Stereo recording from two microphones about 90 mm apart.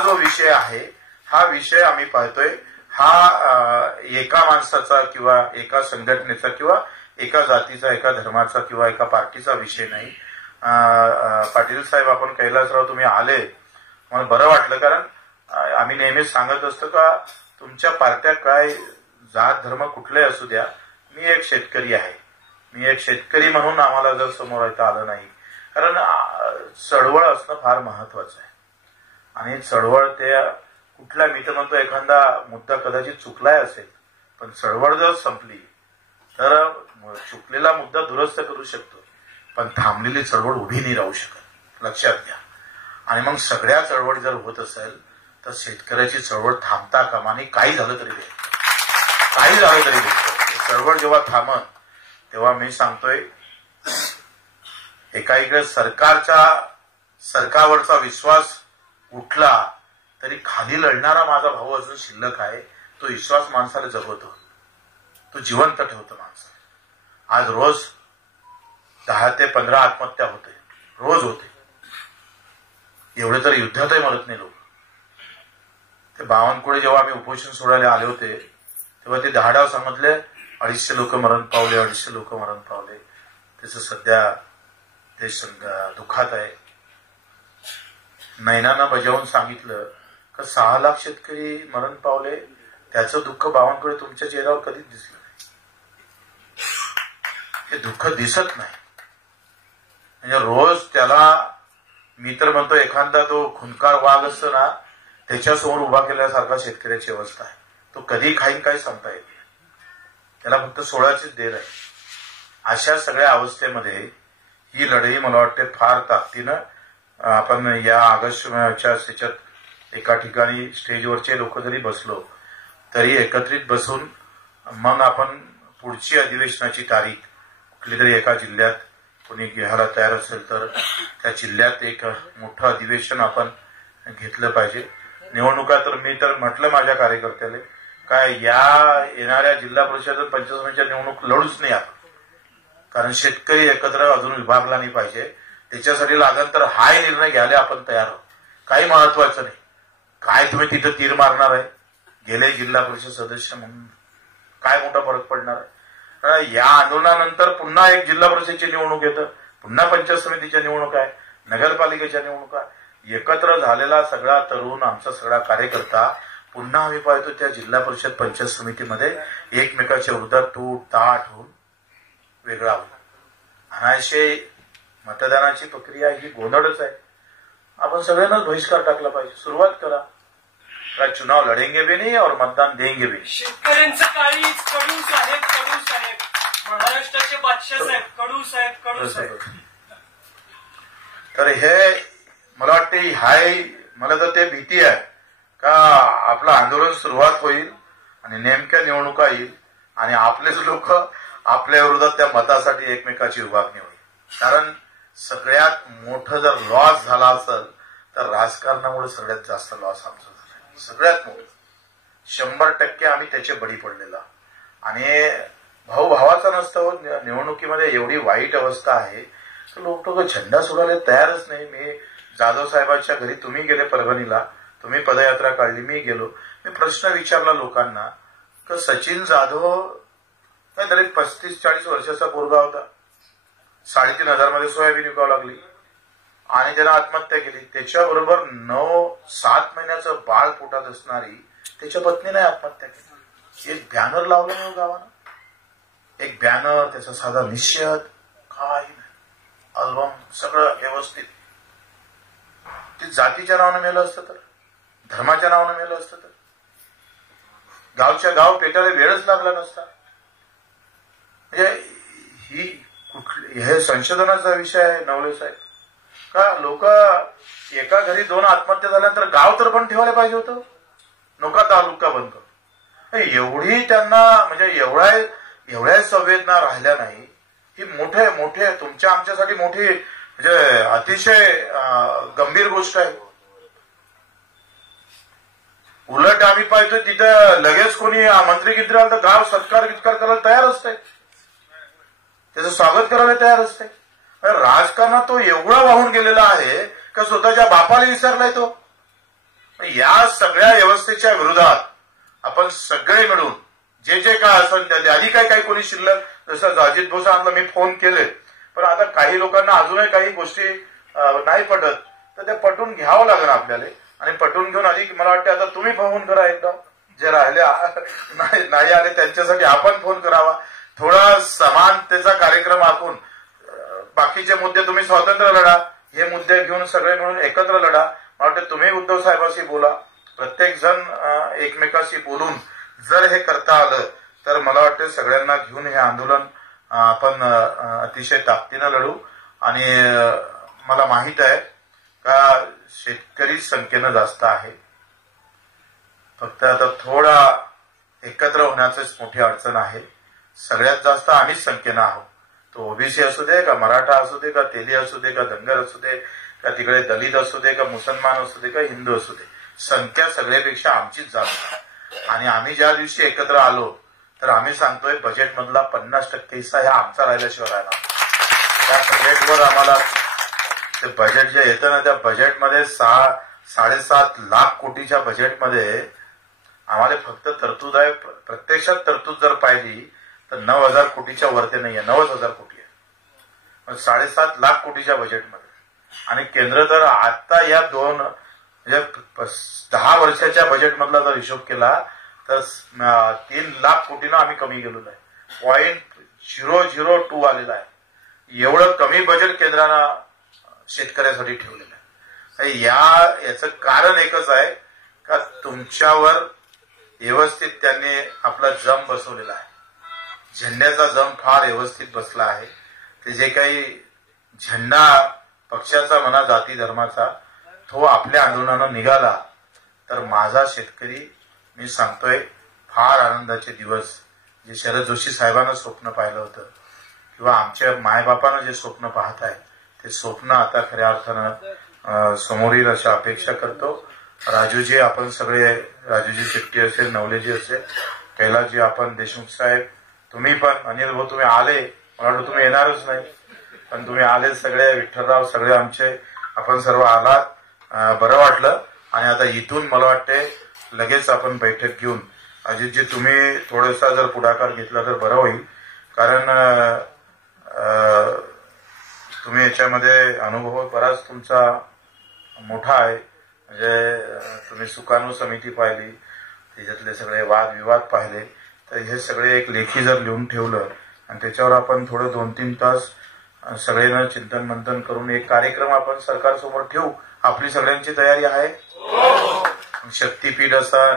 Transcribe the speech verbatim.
जो विषय आहे हा विषय आम्ही पाहतोय हा एका माणसाचा किंवा एका संघटनेचा किंवा एका जातीचा एका धर्माचा किंवा एका पार्टीचा विषय नाही. पाटील साहेब आपण कैलासराव तुम्ही आले मला बरं वाटलं, कारण आम्ही नेहमीच सांगत असतो का तुमच्या पार्ट्या काय जात धर्म कुठले असू द्या, मी एक शेतकरी आहे, मी एक शेतकरी म्हणून आम्हाला जर समोर येता आलं नाही, कारण चळवळ असणं फार महत्वाचं आहे. आणि चळवळ ते कुठला मी तर म्हणतो एखादा मुद्दा कदाचित चुकलाय असेल, पण चळवळ जर संपली तर चुकलेला मुद्दा दुरुस्त करू शकतो, पण थांबलेली चळवळ उभी नाही राहू शकत, लक्षात घ्या. आणि मग सगळ्या चळवळ जर होत असेल तर शेतकऱ्याची चळवळ थांबता कामा नये, काही झालं तरी भेटतं, काही झालं तरी भेटतं. चळवळ जेव्हा थांबन तेव्हा मी सांगतोय एकाकडे सरकारच्या सरकारवरचा विश्वास उठला तरी खाली लढणारा माझा भाऊ अजून शिल्लक आहे, तो विश्वास माणसाला जगवतो, तो जिवंत ठेवतो माणसाला. आज रोज दहा ते पंधरा आत्महत्या होते, रोज होते, एवढे तर युद्धातही मरत नाही लोक. ते बावनकुळे जेव्हा आम्ही उपोषण सोडायला आले होते तेव्हा ते दहा डाव समजले अडीचशे लोक मरण पावले, अडीचशे लोक मरण पावले. त्याचं सध्या ते दुःखात आहे. नैनानं बजावून सांगितलं का सहा लाख शेतकरी मरण पावले, त्याचं दुःख बावनकुळे तुमच्या चेहऱ्यावर कधीच दिसलं नाही, हे दुःख दिसत नाही. म्हणजे रोज त्याला मी तर म्हणतो एखादा तो खुनकार वाघ असतो ना त्याच्यासमोर उभा केल्यासारखा शेतकऱ्याची अवस्था आहे. तो कधी खाईन काही सांगता येत नाही, त्याला फक्त सोळाचीच देर आहे. अशा सगळ्या अवस्थेमध्ये ही लढाई मला वाटते फार ताकदीनं आपण या ऑगस्टच्या त्याच्यात एका ठिकाणी स्टेजवरचे लोक जरी बसलो तरी एकत्रित बसून मग आपण पुढची अधिवेशनाची तारीख कुठली तरी एका जिल्ह्यात कोणी घ्यायला तयार असेल तर त्या जिल्ह्यात एक मोठं अधिवेशन आपण घेतलं पाहिजे. निवडणुका तर मी तर म्हटलं माझ्या कार्यकर्त्याला काय या येणाऱ्या जिल्हा परिषद पंचायत समितीच्या निवडणूक लढूच नाही आपण, कारण शेतकरी एकत्र अजून विभागला नाही पाहिजे. त्याच्यासाठी लागेल तर हाय निर्णय घ्यायला आपण तयार आहोत, काही महत्वाचं नाही. काय तुम्ही तिथं तीर मारणार आहे गेले जिल्हा परिषद सदस्य म्हणून, काय मोठा फरक पडणार आहे. या आंदोलनानंतर पुन्हा एक जिल्हा परिषदेची निवडणूक येतं, पुन्हा पंचायत समितीच्या निवडणूक आहे, नगरपालिकेच्या निवडणुका. एकत्र झालेला सगळा तरुण आमचा सगळा कार्यकर्ता पुन्हा आम्ही पाहतो त्या जिल्हा परिषद पंचायत समितीमध्ये एकमेकाच्या विरोधात तूट ताट होऊन वेगळा होतो. आणि असे मतदानाची प्रक्रिया ही गोंधळच आहे. आपण सगळ्यांनाच बहिष्कार टाकला पाहिजे, सुरुवात करा. काय चुनाव लढेंगे भी नाही और मतदान देंगे भी. शेतकऱ्यांचं काळीच कडू साहेब, कडू साहेब, महाराष्ट्राचे बादशाह साहेब, कडू साहेब, कडू साहेब. तर हे मला वाटते हाय मला तर ते भीती आहे का आपलं आंदोलन सुरुवात होईल आणि नेमक्या निवडणुका येईल आणि आपलेच लोक आपल्या विरोधात त्या मतासाठी एकमेकाची विभागणी होईल. कारण सगळ्यात मोठं जर लॉस झाला असेल तर राजकारणामुळे सगळ्यात जास्त लॉस आमचा झाला, सगळ्यात मोठं. शंभर टक्के आम्ही त्याचे बळी पडलेला. आणि भाऊ भावाचा नसतं, निवडणुकीमध्ये एवढी वाईट अवस्था आहे तर लोक झेंडा सोडायला तयारच नाही. मी जाधव साहेबांच्या घरी तुम्ही गेले परभणीला, तुम्ही पदयात्रा काढली, मी गेलो. मी प्रश्न विचारला लोकांना की सचिन जाधव काहीतरी पस्तीस चाळीस वर्षाचा पोरगा होता, साडेतीन हजार मध्ये सोयाबीन विकावं लागली आणि त्यानं आत्महत्या केली. त्याच्याबरोबर नऊ सात महिन्याचं बाळ पोटात असणारी त्याच्या पत्नीने आत्महत्या केली. एक बॅनर लावलं नाही गावानं. एक बॅनर, त्याचा साधा निश्चित, काही अल्बम सगळं व्यवस्थित. ते जातीच्या नावानं मेलं असतं तर, धर्माच्या नावानं मेलं असतं तर, गावच्या गाव पेटायला वेळच लागला नसता. म्हणजे ही कुठली, हे संशोधनाचा विषय आहे नवले साहेब. का लोक एका घरी दोन आत्महत्या झाल्यानंतर गाव तर बंद ठेवायला पाहिजे होतं, नका तालुका बंद करतो. एवढी त्यांना म्हणजे एवढ्या एवढ्या संवेदना राहिल्या नाही. ही मोठे मोठे तुमच्या आमच्यासाठी मोठी म्हणजे अतिशय गंभीर गोष्ट आहे. उलट आम्ही पाहतो तिथं लगेच कोणी मंत्री गिंत्री आलं तर गाव सत्कार गित्कार करायला तयार असते, त्याचं स्वागत करायला तयार असते. राजकारणात तो एवढा वाहून गेलेला आहे का स्वतःच्या बापाला विसरलाय तो. या सगळ्या व्यवस्थेच्या विरोधात आपण सगळे मिळून जे जे काय असेल त्या आधी काय काही कोणी शिल्लक, जसं अजित भाऊ सांगितलं मी फोन केले, पण आता काही लोकांना अजूनही काही गोष्टी नाही पटत, तर ते पटवून घ्यावं लागेल आपल्याला. आणि पटवून घेऊन आधी मला वाटतं आता तुम्ही फोन करा एकदा, जे राहिले नाही आले त्यांच्यासाठी आपण फोन करावा. थोडा समानतेचा कार्यक्रम आखून बाकीचे मुद्दे तुम्ही स्वातंत्र्य लढा, हे मुद्दे घेऊन सगळे मिळून एकत्र लढा. मला वाटतं तुम्ही उद्धव साहेबांशी बोला, प्रत्येक जण एकमेकाशी बोलून जर हे करता आलं तर मला वाटतं सगळ्यांना घेऊन हे आंदोलन आपण अतिशय ताकदीनं लढू. आणि मला माहित आहे का शेतकरी संख्येनं जास्त आहे, फक्त आता थोडा एकत्र होण्याचीच मोठी अडचण आहे. सगळ्यात जास्त आम्हीच संख्येनं आहोत, तो ओबीसी असू दे का मराठा असू दे का तेली असू दे का धनगर असू दे का तिकडे दलित असू दे का मुसलमान असू दे का हिंदू असू दे, संख्या सगळ्यापेक्षा आमचीच जास्त. आणि आम्ही ज्या दिवशी एकत्र आलो तर आम्ही सांगतोय बजेटमधला पन्नास टक्के हिस्सा ह्या आमचा राहिल्याशिवाय राहिला. त्या बजेटवर आम्हाला ते बजेट जे येतं ना, त्या बजेटमध्ये सहा साडेसात लाख कोटीच्या बजेटमध्ये आम्हाला फक्त तरतूद आहे. प्रत्यक्षात तरतूद जर पाहिली तर नऊ हजार कोटीच्या वरती नाहीये, नव्वद हजार कोटी आहे साडेसात लाख कोटीच्या बजेटमध्ये. आणि केंद्र तर आता या दोन म्हणजे दहा वर्षाच्या बजेटमधला जर हिशोब केला तर तीन लाख कोटीनं आम्ही कमी गेलेलो आहे, पॉईंट झिरो झिरो टू आलेला आहे. एवढं कमी बजेट केंद्रानं शेतकऱ्यासाठी ठेवलेलं आहे. या याचं कारण एकच आहे का तुमच्यावर व्यवस्थित त्यांनी आपला जम बसवलेला आहे, झेंड्याचा जम फार व्यवस्थित बसला आहे. ते जे काही झेंडा पक्षाचा म्हणा जाती धर्माचा तो आपल्या आंदोलनानं निघाला तर माझा शेतकरी मी सांगतोय फार आनंदाचे दिवस, जे शरद जोशी साहेबांना स्वप्न पाहिलं होतं किंवा आमच्या मायबापानं जे स्वप्न पाहत आहे ते स्वप्न आता खऱ्या अर्थानं समोर येईल अशी अपेक्षा करतो. राजूजी आपण सगळे, राजूजी शेट्टी असेल, नवलेजी असेल, कैलासजी, आपण देशमुख साहेब, तुम्ही पण, अनिल भाऊ तुम्ही आले, मला वाटतं तुम्ही येणारच नाही पण तुम्ही आले सगळे, विठ्ठलराव सगळे आमचे, आपण सर्व आलात, बरं वाटलं. आणि आता इथून मला वाटते लगेच आपण बैठक घेऊन अजितजी तुम्ही थोडासा जर पुढाकार घेतला तर बरं होईल, कारण तुम्ही याच्यामध्ये अनुभव बराच तुमचा मोठा आहे. म्हणजे तुम्ही सुकाणू समिती पाहिली, त्याच्यातले सगळे वादविवाद पाहिले, तर हे सगळे एक लेखी जर लिहून ठेवलं आणि त्याच्यावर आपण थोडं दोन तीन तास सगळ्यांना चिंतन मंथन करून एक कार्यक्रम आपण सरकारसमोर ठेवू. आपली सगळ्यांची तयारी आहे. शक्तीपीठ असा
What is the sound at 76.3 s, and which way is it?
A man's voice, 35° right (ahead or behind).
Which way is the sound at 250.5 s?
35° right (ahead or behind).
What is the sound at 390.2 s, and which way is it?
A man's voice, 35° right (ahead or behind).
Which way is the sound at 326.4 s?
30° right (ahead or behind).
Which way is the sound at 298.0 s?
35° right (ahead or behind).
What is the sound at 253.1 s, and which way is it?
A man's voice, 35° right (ahead or behind).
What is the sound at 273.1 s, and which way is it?
A man's voice, 35° right (ahead or behind).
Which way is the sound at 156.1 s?
30° right (ahead or behind).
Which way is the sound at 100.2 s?
35° right (ahead or behind).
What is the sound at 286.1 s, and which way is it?
A man's voice, 35° right (ahead or behind).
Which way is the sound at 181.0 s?
30° right (ahead or behind).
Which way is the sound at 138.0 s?
35° right (ahead or behind).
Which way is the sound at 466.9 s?
30° right (ahead or behind).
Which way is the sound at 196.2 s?
35° right (ahead or behind).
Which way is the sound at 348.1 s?
30° right (ahead or behind).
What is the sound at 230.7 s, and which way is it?
A man's voice, 35° right (ahead or behind).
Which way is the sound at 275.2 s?
30° right (ahead or behind).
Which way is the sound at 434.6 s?
40° right (ahead or behind).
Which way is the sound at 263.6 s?
30° right (ahead or behind).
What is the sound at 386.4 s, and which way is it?
Speech, 35° right (ahead or behind).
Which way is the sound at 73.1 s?
35° right (ahead or behind).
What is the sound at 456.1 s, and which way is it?
Speech, 35° right (ahead or behind).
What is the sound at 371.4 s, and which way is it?
Speech, 35° right (ahead or behind).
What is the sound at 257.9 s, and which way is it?
A man's voice, 35° right (ahead or behind).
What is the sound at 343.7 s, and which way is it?
A man's voice, 35° right (ahead or behind).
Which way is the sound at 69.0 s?
30° right (ahead or behind).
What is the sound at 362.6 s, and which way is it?
A man's voice, 35° right (ahead or behind).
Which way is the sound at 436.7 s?
30° right (ahead or behind).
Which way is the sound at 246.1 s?
35° right (ahead or behind).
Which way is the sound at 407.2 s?
40° right (ahead or behind).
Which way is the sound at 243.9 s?
40° right (ahead or behind).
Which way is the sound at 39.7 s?
35° right (ahead or behind).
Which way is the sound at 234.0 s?
35° right (ahead or behind).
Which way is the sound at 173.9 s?
30° right (ahead or behind).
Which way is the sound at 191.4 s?
30° right (ahead or behind).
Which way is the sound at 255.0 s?
35° right (ahead or behind).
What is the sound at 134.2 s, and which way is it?
Speech, 35° right (ahead or behind).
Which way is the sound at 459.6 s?
30° right (ahead or behind).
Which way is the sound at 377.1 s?
35° right (ahead or behind).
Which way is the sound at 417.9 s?
35° right (ahead or behind).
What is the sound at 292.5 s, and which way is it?
A man's voice, 35° right (ahead or behind).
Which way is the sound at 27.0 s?
35° right (ahead or behind).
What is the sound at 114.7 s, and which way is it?
Speech, 35° right (ahead or behind).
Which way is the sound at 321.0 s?
35° right (ahead or behind).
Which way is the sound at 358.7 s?
35° right (ahead or behind).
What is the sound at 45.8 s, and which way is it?
Speech, 35° right (ahead or behind).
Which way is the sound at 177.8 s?
35° right (ahead or behind).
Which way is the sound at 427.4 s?
35° right (ahead or behind).